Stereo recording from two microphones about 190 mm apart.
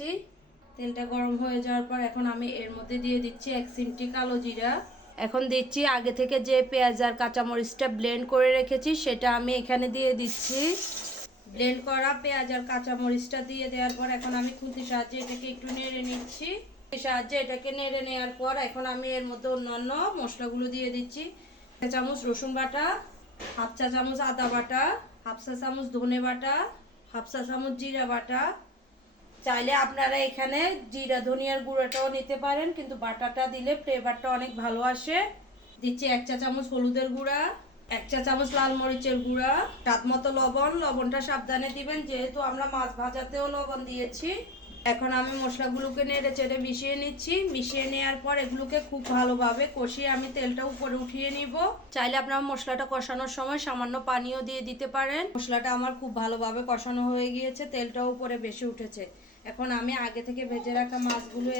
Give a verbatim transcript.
তেলটা গরম হয়ে যাওয়ার পর এখন আমি এর মধ্যে দিয়ে দিচ্ছি এক চিমটি কালো জিরা। এখন দিচ্ছি আগে থেকে যে পেঁয়াজ আর কাঁচামরিচটা ব্লেন্ড করে রেখেছি সেটা আমি এখানে দিয়ে দিচ্ছি। ব্লেন্ড করা পেঁয়াজ আর কাঁচামরিচটা দিয়ে দেওয়ার পর এখন আমি খুন্তির সাহায্যে এটাকে একটু নেড়ে নিচ্ছি। খুন্তির সাহায্যে এটাকে নেড়ে নেওয়ার পর এখন আমি এর মধ্যে অন্যান্য মশলাগুলো দিয়ে দিচ্ছি। এক চা চামচ রসুন বাটা, হাফ চা চামচ আদা বাটা, হাফ চা চামচ ধনে বাটা, হাফ চা চামচ জিরা বাটা। চাইলে আপনারা এখানে জিরা ধনিয়ার গুঁড়োটাও নিতে পারেন, কিন্তু বাটাটা দিলে ফ্লেভারটা অনেক ভালো আসে। দিচ্ছি এক চা চামচ হলুদের গুঁড়া, এক চা চামচ লাল মরিচের গুঁড়া, স্বাদ মতো লবণ। লবণটা সাবধানে দিবেন যেহেতু আমরা মাছ ভাজাতেও লবণ দিয়েছি। এখন আমি মশলাগুলোকে নেড়ে চেড়ে মিশিয়ে নিচ্ছি। মিশিয়ে নেওয়ার পর এগুলোকে খুব ভালোভাবে কষিয়ে আমি তেলটা উপরে উঠিয়ে নিব। চাইলে আপনারা মশলাটা কষানোর সময় সামান্য পানিও দিয়ে দিতে পারেন। মশলাটা আমার খুব ভালোভাবে কষানো হয়ে গিয়েছে, তেলটাও উপরে বেশি উঠেছে। এখন আমি আগে থেকে ভেজে রাখা মাছগুলো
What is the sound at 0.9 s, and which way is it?
Speech, 50° left (ahead or behind).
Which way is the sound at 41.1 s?
55° left (ahead or behind).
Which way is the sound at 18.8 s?
15° left (ahead or behind).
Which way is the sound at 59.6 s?
45° left (ahead or behind).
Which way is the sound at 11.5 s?
65° left (ahead or behind).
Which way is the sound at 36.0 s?
65° left (ahead or behind).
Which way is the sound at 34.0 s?
10° right (ahead or behind).